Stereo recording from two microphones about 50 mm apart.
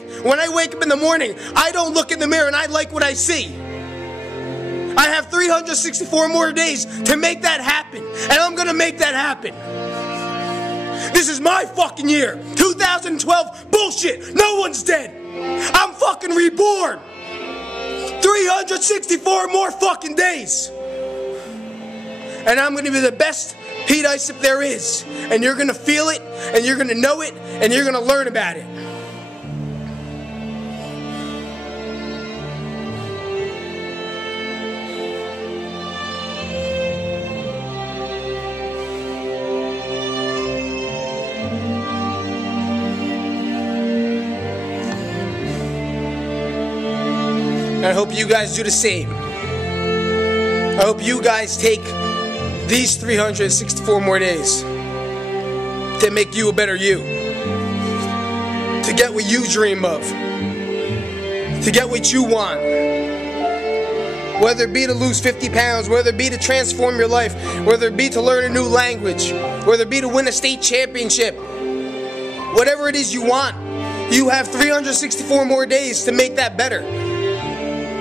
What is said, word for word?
When I wake up in the morning, I don't look in the mirror and I like what I see. I have three hundred sixty-four more days to make that happen, and I'm going to make that happen. This is my fucking year. two thousand twelve, bullshit. No one's dead. I'm fucking reborn. three hundred sixty-four more fucking days. And I'm going to be the best Pete Islip there is. And you're going to feel it, and you're going to know it, and you're going to learn about it. And I hope you guys do the same. I hope you guys take these three hundred sixty-four more days to make you a better you. To get what you dream of. To get what you want. Whether it be to lose fifty pounds, whether it be to transform your life, whether it be to learn a new language, whether it be to win a state championship. Whatever it is you want, you have three hundred sixty-four more days to make that better.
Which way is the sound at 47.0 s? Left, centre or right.
Left.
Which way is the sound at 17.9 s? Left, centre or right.
Centre.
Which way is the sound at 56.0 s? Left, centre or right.
Centre.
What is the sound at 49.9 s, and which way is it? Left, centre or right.
Music, left.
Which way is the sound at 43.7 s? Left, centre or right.
Right.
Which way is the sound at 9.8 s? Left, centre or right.
Right.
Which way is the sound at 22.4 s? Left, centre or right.
Centre.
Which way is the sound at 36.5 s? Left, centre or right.
Right.